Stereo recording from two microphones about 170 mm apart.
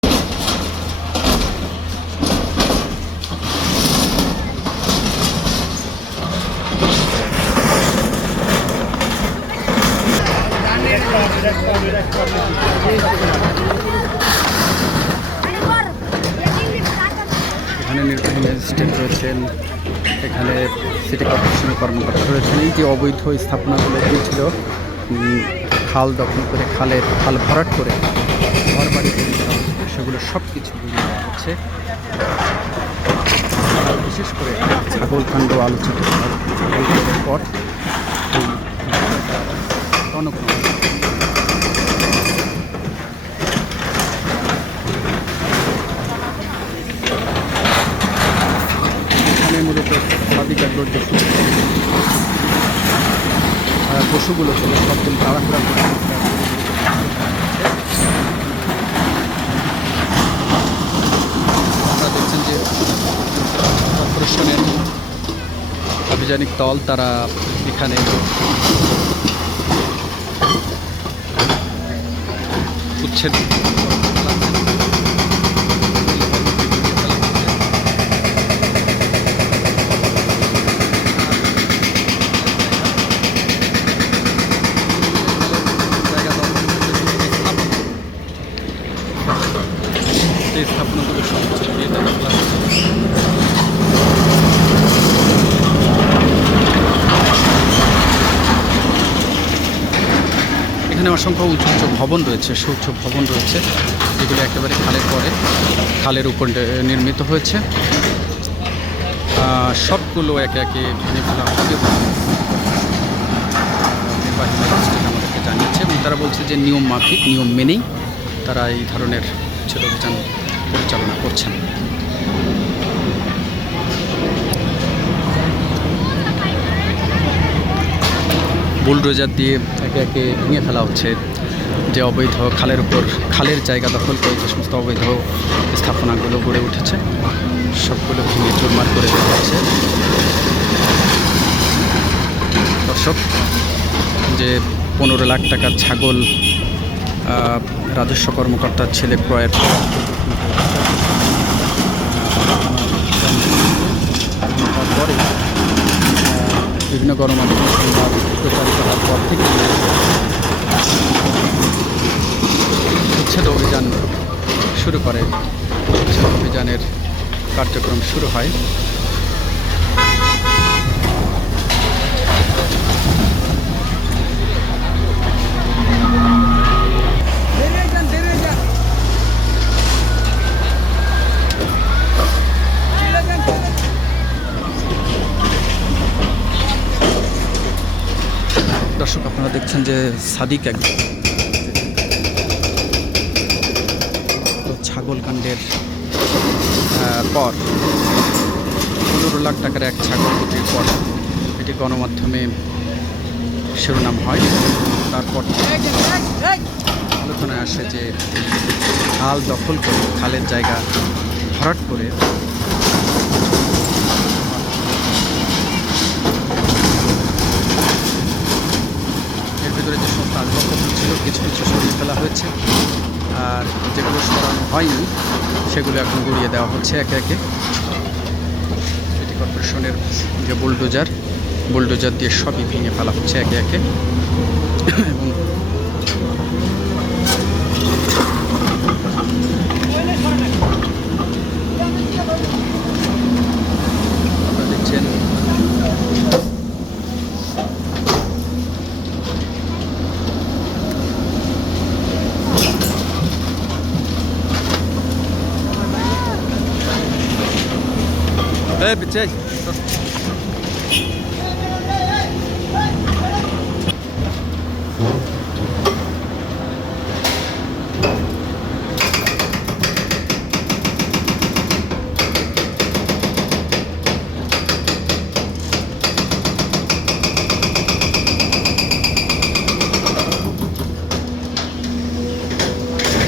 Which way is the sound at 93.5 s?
25° left (ahead or behind).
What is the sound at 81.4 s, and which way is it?
Vehicle, 90° right.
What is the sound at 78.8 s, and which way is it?
Vehicle, 65° right (ahead or behind).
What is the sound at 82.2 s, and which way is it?
Vehicle, 45° right (ahead or behind).